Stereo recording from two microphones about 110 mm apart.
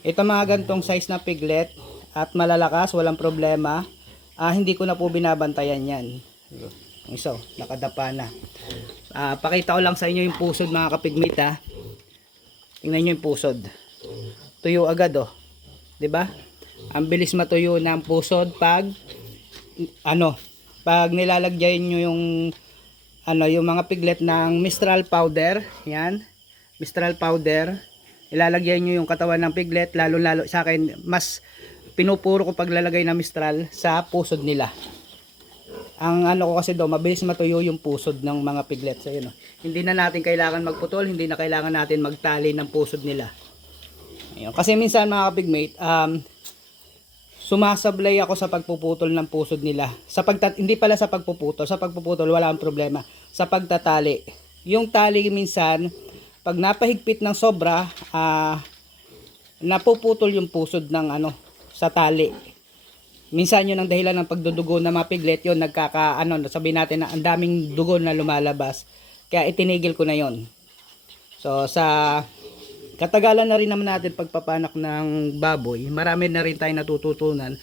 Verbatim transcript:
Ito mga gantong size na piglet at malalakas, walang problema. Ah, hindi ko na po binabantayan yan. So, nakadapa na. Ah, pakita ko lang sa inyo yung pusod mga kapigmit ha. Tingnan nyo yung pusod. Tuyo agad oh. Diba? Ang bilis matuyo ng pusod pag ano, pag nilalagyan nyo yung ano, yung mga piglet ng Mistral powder. Yan. Mistral powder. Ilalagyan nyo yung katawan ng piglet, lalo lalo sa akin mas pinupuro ko paglalagay ng Mistral sa pusod nila. Ang ano ko kasi daw, mabilis matuyo yung pusod ng mga piglet. So yun, oh. Hindi na natin kailangan magputol, hindi na kailangan natin magtali ng pusod nila. Ayun. Kasi minsan mga kapigmate, um, sumasablay ako sa pagpuputol ng pusod nila. Sa pagtat hindi pala sa pagpuputol, sa pagpuputol wala ang problema. Sa pagtatali, yung tali minsan pag napahigpit ng sobra, uh, napuputol yung pusod ng ano sa tali. Minsan yun ang dahilan ng pagdudugo ng mga piglet, yun nagkaka ano, sabihin natin na ang daming dugo na lumalabas. Kaya itinigil ko na yon. So sa katagalan na rin naman natin pagpapanak ng baboy, marami na rin tayo natututunan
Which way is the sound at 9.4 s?
55° left (ahead or behind).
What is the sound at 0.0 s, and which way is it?
Speech, 55° left (ahead or behind).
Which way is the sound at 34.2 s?
45° left (ahead or behind).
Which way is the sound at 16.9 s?
90° left.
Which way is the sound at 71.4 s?
60° left (ahead or behind).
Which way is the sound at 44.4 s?
65° left (ahead or behind).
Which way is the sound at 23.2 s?
90° left.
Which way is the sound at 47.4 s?
50° left (ahead or behind).